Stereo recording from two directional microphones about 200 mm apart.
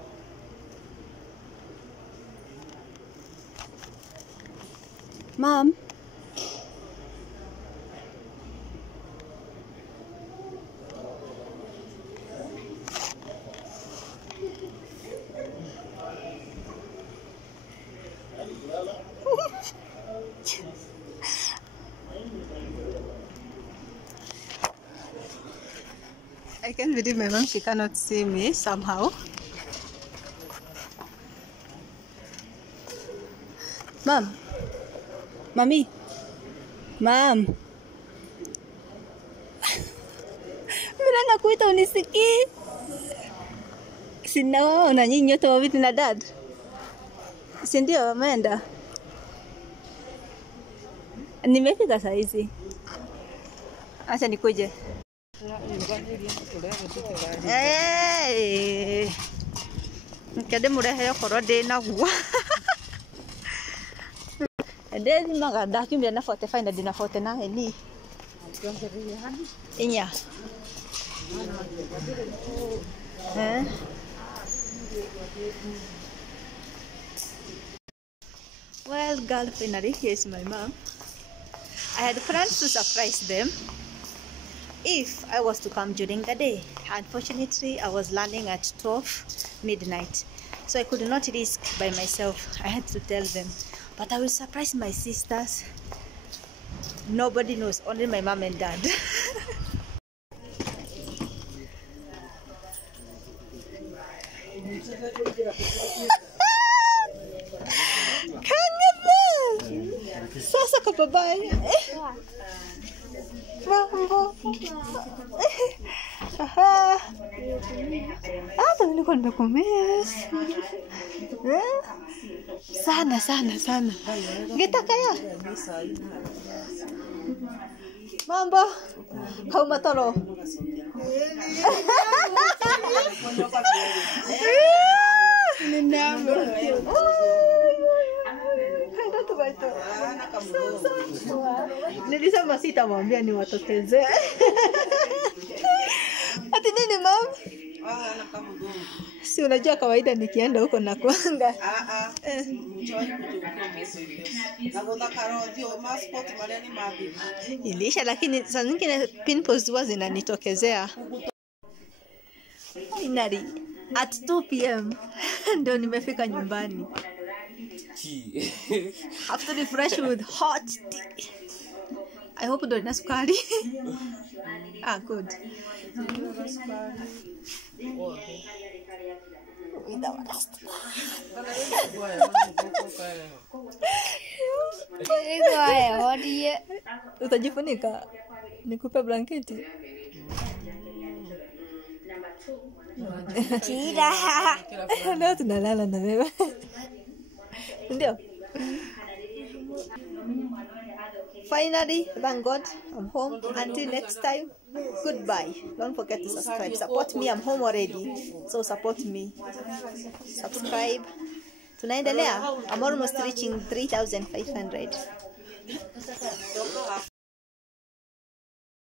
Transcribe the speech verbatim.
Mom? I can't believe my mom, she cannot see me somehow. Mom. Mommy. Mom. Mira nakuita unisiki. Sinawaona nyinyi nyote wawili na dad. Si ndio wameenda? Nimefika saa hizi. Acha nikuje. Hey. Nkede murehe yokoro de na gwa. Ndezi maganda kimbia na forty-five na dina forty-nine ni. Inya. Eh. Well, girl, finally here's my mom. I had plans to surprise them if I was to come during the day. Unfortunately, I was landing at twelve midnight, so I could not risk by myself. I had to tell them, but I will surprise my sisters. Nobody knows, only my mom and dad. Sasa kapabay. Mambo. Aha. Ah, tuli ko na kumis. Sana sana sana. Kita kaya. Mambo. Kau matoro. Ninamo. Nilisema sitamwambia ni watokeze. Ati nini mom? Si unajua kawaida nikienda huko na kuanga. Ah ah. Ilisha, lakini saa nyingine pimples huwa zinanitokezea. Finally at two p m ndio nimefika nyumbani. Have to refresh with hot tea. I hope don't have sukari. Ah, good. Utajifunika? Nikupe blanketi? Tidak. Leo tunalala na wewe. Ndio. Finally, thank God, I'm home. Until next time, goodbye. Don't forget to subscribe. Support me. I'm home already, so support me. Subscribe. Tunaendelea. I'm almost reaching three thousand five hundred.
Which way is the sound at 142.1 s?
35° left (ahead or behind).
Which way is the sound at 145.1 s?
15° left (ahead or behind).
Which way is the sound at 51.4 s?
35° right (ahead or behind).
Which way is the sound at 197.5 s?
5° left (ahead or behind).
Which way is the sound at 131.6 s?
10° left (ahead or behind).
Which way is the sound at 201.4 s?
10° left (ahead or behind).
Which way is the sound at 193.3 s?
10° left (ahead or behind).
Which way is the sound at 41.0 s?
30° right (ahead or behind).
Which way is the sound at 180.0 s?
10° left (ahead or behind).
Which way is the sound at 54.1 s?
15° right (ahead or behind).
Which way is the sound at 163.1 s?
Centre (ahead or behind).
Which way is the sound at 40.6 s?
45° right (ahead or behind).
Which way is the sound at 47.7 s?
20° right (ahead or behind).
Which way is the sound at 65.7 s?
15° right (ahead or behind).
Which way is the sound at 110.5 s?
40° right (ahead or behind).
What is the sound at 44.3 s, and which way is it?
A woman's voice, 45° right (ahead or behind).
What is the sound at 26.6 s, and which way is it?
Speech, 15° right (ahead or behind).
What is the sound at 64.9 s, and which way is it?
Speech, 10° right (ahead or behind).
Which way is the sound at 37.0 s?
45° right (ahead or behind).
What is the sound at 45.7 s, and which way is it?
A woman's voice, 25° right (ahead or behind).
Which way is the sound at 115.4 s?
5° left (ahead or behind).